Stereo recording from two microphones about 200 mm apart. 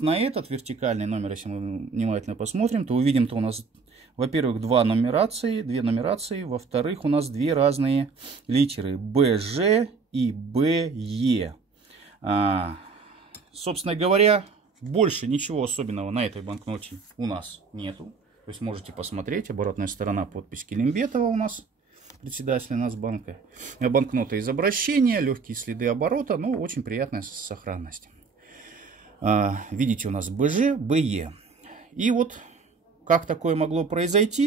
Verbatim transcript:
на этот вертикальный номер, если мы внимательно посмотрим, то увидим, что у нас, во-первых, два нумерации, две нумерации, во-вторых, у нас две разные литеры бэ жэ и бэ е. А, собственно говоря, больше ничего особенного на этой банкноте у нас нету. То есть можете посмотреть, оборотная сторона, подпись Келимбетова у нас, председателя Нацбанка. Банкнота из обращения, легкие следы оборота, но очень приятная сохранность. А, видите, у нас бэ жэ, бэ е. И вот как такое могло произойти?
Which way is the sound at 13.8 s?
30° right (ahead or behind).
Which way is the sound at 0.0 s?
30° right (ahead or behind).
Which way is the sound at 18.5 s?
25° right (ahead or behind).